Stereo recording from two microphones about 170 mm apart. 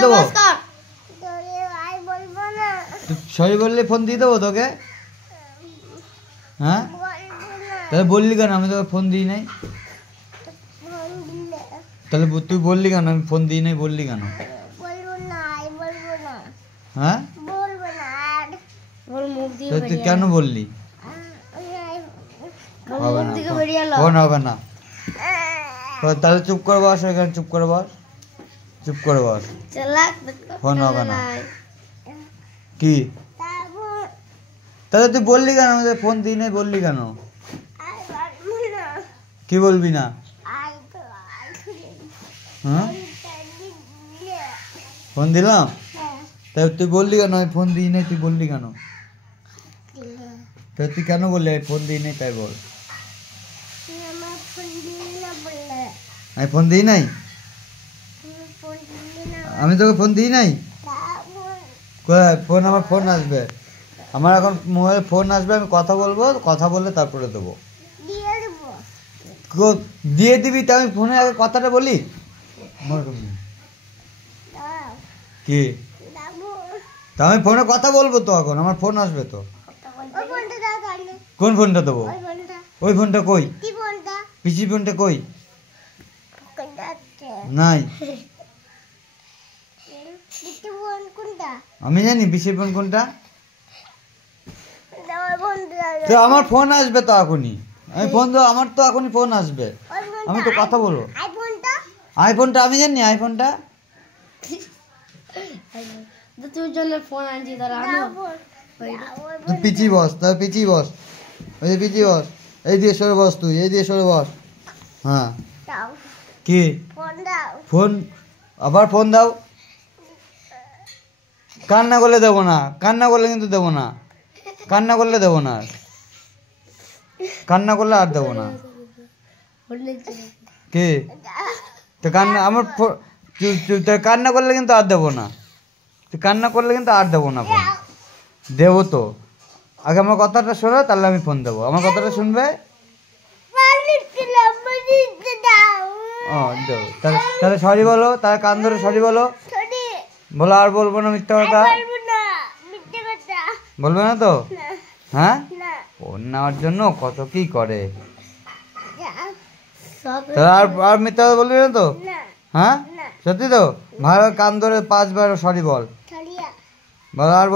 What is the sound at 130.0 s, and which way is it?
A man's voice, 5° left (ahead or behind).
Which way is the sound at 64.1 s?
35° left (ahead or behind).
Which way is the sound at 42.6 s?
45° left (ahead or behind).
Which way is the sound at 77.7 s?
15° left (ahead or behind).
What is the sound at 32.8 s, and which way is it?
Speech, 15° left (ahead or behind).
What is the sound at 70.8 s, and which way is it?
Speech, 45° left (ahead or behind).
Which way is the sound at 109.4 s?
55° left (ahead or behind).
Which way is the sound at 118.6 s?
30° left (ahead or behind).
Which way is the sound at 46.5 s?
40° left (ahead or behind).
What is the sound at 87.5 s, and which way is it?
A man's voice, 50° left (ahead or behind).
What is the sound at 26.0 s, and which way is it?
Speech, 60° left (ahead or behind).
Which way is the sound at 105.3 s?
25° left (ahead or behind).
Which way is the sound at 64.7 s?
50° left (ahead or behind).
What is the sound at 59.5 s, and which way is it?
Speech, 60° left (ahead or behind).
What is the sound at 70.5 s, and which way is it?
Speech, 20° left (ahead or behind).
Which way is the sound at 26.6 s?
50° left (ahead or behind).